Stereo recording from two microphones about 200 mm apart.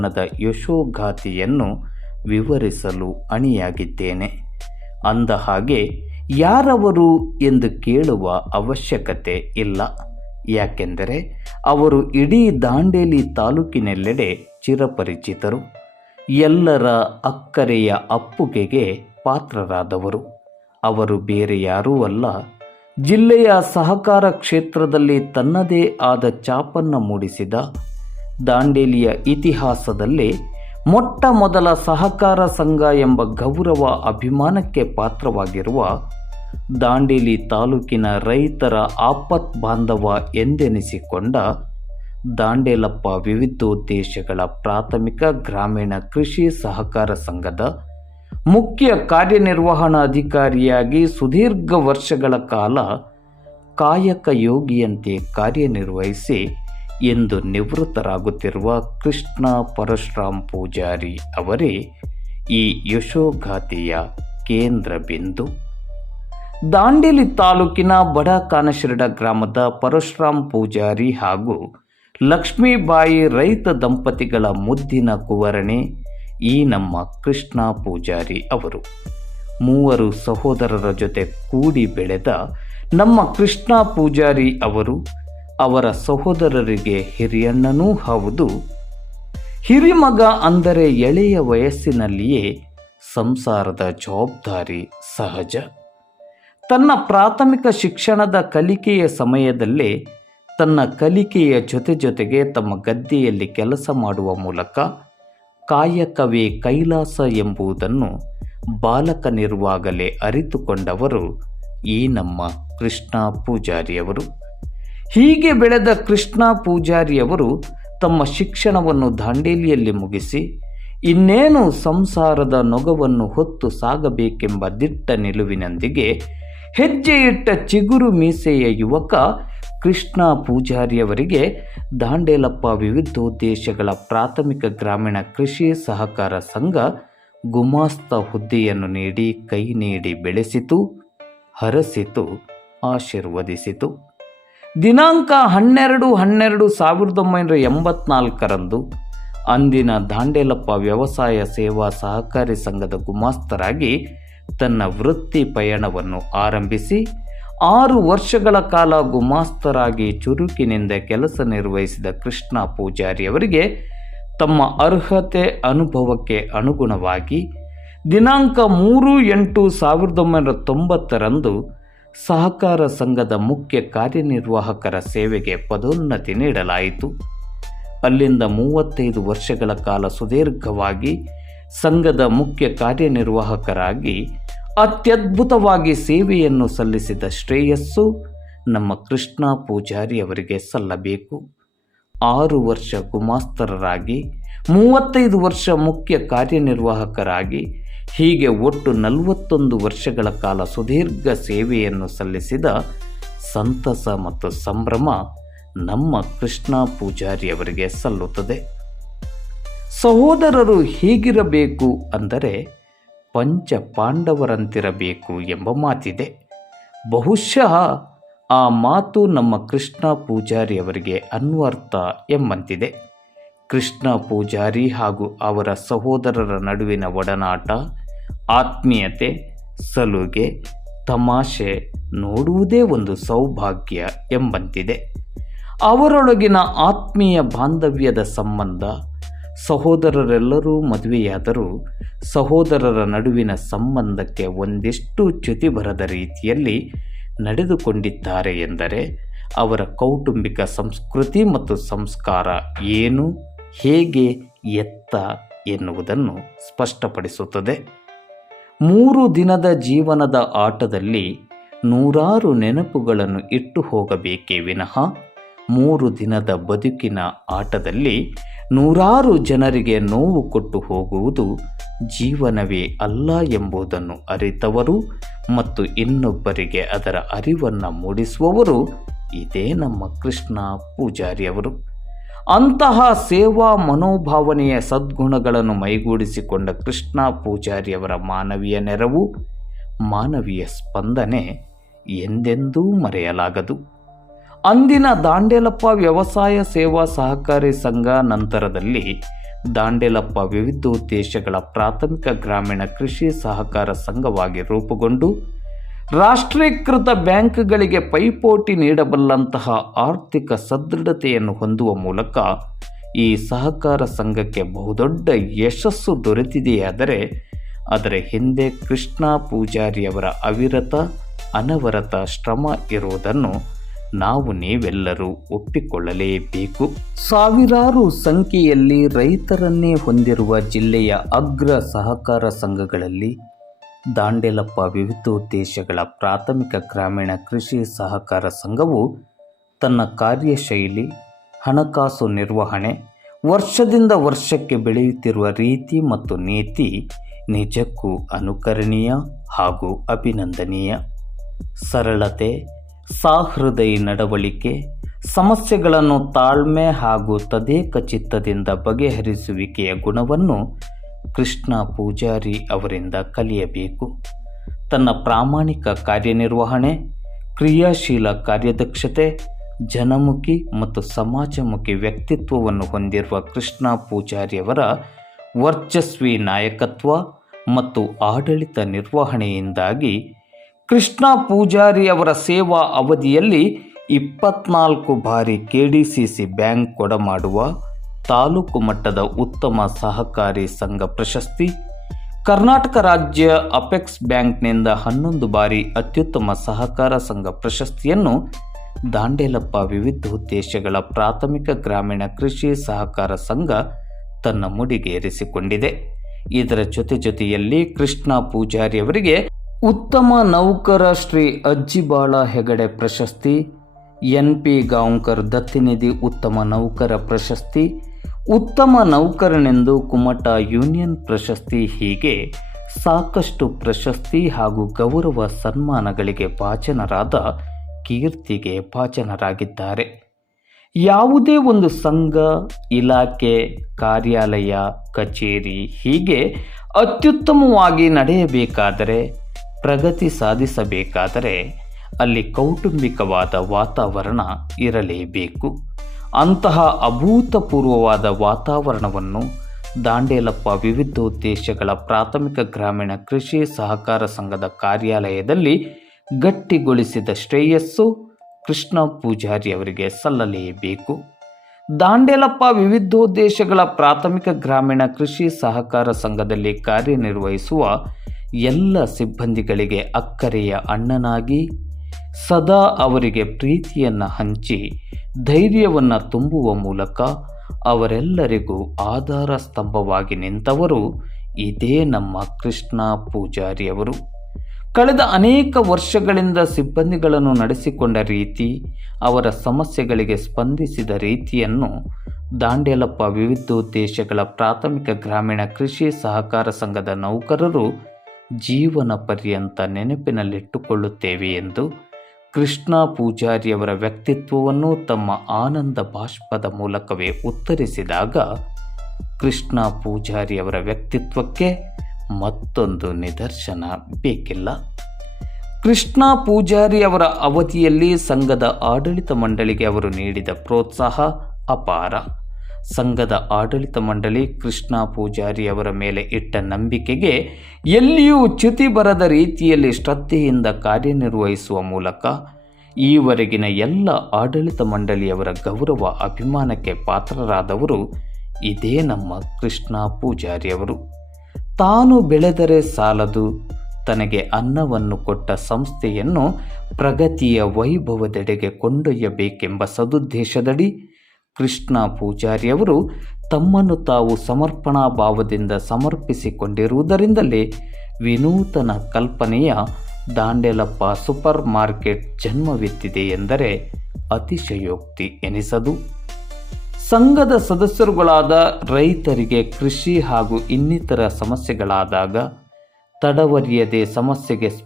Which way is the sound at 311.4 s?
5° right (ahead or behind).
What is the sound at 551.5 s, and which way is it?
Speech, centre (ahead or behind).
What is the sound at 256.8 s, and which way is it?
Speech, centre (ahead or behind).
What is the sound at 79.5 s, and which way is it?
Speech, 5° right (ahead or behind).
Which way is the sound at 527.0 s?
Centre (ahead or behind).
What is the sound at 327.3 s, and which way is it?
Music, 35° left (ahead or behind).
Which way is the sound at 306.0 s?
5° left (ahead or behind).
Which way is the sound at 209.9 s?
Centre (ahead or behind).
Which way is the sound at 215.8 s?
Centre (ahead or behind).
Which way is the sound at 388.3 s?
Centre (ahead or behind).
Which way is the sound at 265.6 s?
10° right (ahead or behind).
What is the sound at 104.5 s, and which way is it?
Speech, 5° left (ahead or behind).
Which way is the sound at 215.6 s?
10° right (ahead or behind).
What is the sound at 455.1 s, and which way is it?
A man's voice, centre (ahead or behind).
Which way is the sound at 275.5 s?
Centre (ahead or behind).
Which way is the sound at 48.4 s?
5° right (ahead or behind).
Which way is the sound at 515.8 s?
Centre (ahead or behind).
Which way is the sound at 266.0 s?
Centre (ahead or behind).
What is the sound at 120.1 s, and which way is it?
Speech, 5° left (ahead or behind).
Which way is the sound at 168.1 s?
10° left (ahead or behind).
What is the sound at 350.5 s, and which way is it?
Speech, 15° left (ahead or behind).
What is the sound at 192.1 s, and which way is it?
Speech, 5° left (ahead or behind).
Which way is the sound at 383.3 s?
5° left (ahead or behind).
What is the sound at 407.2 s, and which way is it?
Speech, centre (ahead or behind).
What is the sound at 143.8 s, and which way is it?
A man's voice, centre (ahead or behind).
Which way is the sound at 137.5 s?
10° right (ahead or behind).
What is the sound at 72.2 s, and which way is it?
Speech, 5° left (ahead or behind).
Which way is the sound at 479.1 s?
Centre (ahead or behind).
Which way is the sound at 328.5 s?
30° left (ahead or behind).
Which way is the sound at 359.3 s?
10° left (ahead or behind).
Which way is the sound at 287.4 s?
Centre (ahead or behind).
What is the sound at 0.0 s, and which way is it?
Speech, 10° left (ahead or behind).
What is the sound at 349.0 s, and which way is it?
Speech, 10° left (ahead or behind).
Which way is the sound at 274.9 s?
10° right (ahead or behind).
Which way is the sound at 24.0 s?
10° left (ahead or behind).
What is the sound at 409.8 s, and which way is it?
Speech, 25° left (ahead or behind).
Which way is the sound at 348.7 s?
Centre (ahead or behind).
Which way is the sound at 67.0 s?
10° left (ahead or behind).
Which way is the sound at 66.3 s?
10° left (ahead or behind).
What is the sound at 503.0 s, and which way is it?
Speech, centre (ahead or behind).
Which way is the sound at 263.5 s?
5° right (ahead or behind).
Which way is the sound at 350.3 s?
Centre (ahead or behind).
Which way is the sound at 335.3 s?
15° left (ahead or behind).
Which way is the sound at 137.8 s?
5° left (ahead or behind).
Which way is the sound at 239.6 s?
Centre (ahead or behind).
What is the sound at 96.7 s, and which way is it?
Speech, 5° left (ahead or behind).